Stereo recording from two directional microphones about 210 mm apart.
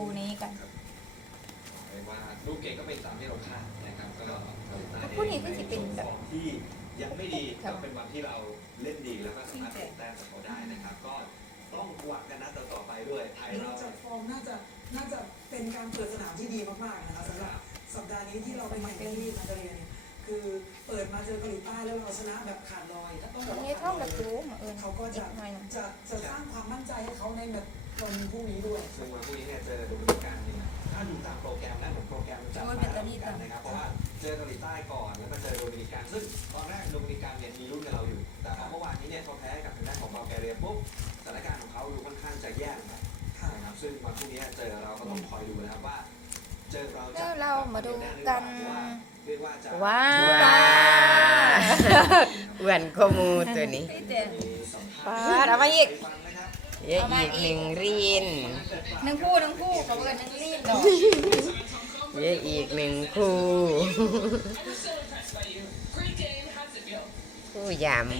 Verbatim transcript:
นี้กันเรียกว่าลูกเกดก็เป็นสามที่เราคาดนะครับก็คู่นี้ก็จะเป็นแบบที่ยังไม่ดีก็เป็นวันที่เราเล่นดีแล้วก็สามารถเก็บแต้มกับเขาได้นะครับก็ต้องหวังกันนะต่อไปด้วยไทยเราจัดฟอร์มน่าจะน่าจะเป็นการเปิดสนามที่ดีมากๆนะครับสำหรับสัปดาห์นี้ที่เราไปแข่งที่มาเลเซียเนี่ยคือเปิดมาเจอเกาหลีใต้แล้วเราชนะแบบขาดลอยถ้าต้องบอกว่าขาดลอยเขาก็จะจะจะสร้างความมั่นใจให้เขาในแบบวันพรุ่งนี้ด้วยซึ่งวันพรุ่งนี้เนี่ยเจอดูเป็นการเนี่ยถ้าดูตามโปรแกรมแล้วผมโปรแกรมจัดมากันนะครับเพราะว่าเจอเกาหลีใต้ก่อนแล้วก็เจอโดมินิกันซึ่งตอนแรกโดมินิกันเนี่ยมีรุ่นกับเราอยู่แต่เมื่อวานนี้เนี่ยเขาแพ้กับทางด้านของบัลแกเรียปุ๊บสถานการณ์ของเขาดูค่อนข้างจะแย่นะครับซึ่งวันพรุ่งนี้เจอเราก็ต้องคอยดูนะครับว่าเจอเราจะเรามาดูกันว้าวเหมือนข้อมูลตัวนี้ป้าเอามาอีกอีกหนึ่งรีนหนึ่งคู่หนึ่งคู่เขาเลยหนึ่งรีนดอกเยอะอีกหนึ่งคู่คู่ยำ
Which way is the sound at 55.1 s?
Centre (ahead or behind).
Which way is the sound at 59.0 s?
35° right (ahead or behind).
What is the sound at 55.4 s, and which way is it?
Speech, 15° right (ahead or behind).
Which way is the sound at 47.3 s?
15° right (ahead or behind).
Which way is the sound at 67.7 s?
Centre (ahead or behind).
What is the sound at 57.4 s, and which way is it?
Speech, 5° right (ahead or behind).